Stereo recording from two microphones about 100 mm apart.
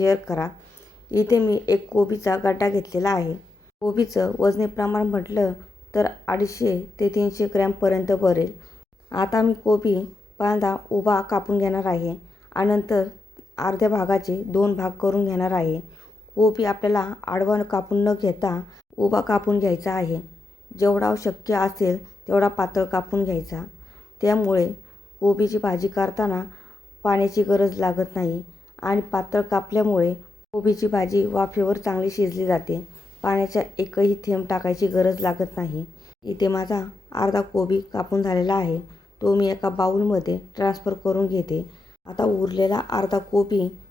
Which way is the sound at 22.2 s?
35° left (ahead or behind).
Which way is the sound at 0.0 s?
30° left (ahead or behind).